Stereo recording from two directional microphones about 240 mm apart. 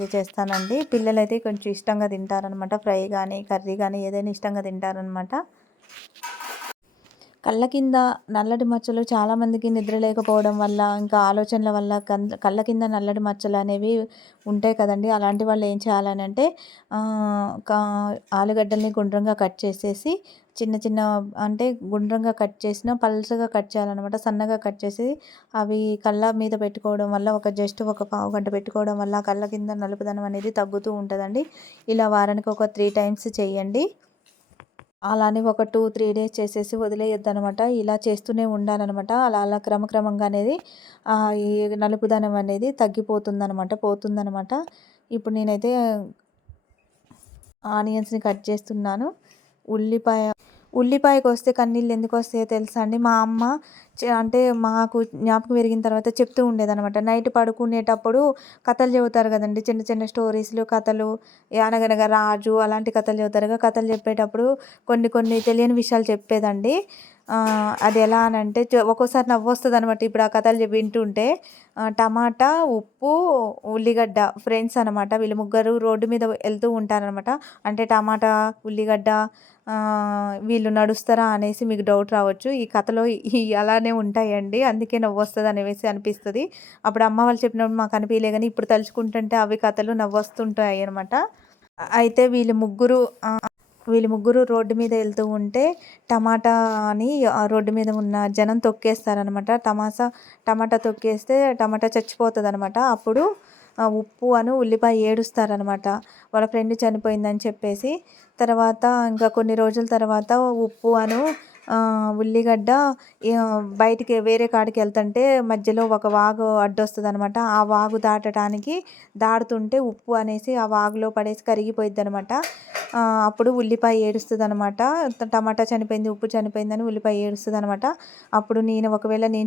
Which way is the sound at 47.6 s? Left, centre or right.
Centre.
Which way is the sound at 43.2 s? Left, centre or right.
Centre.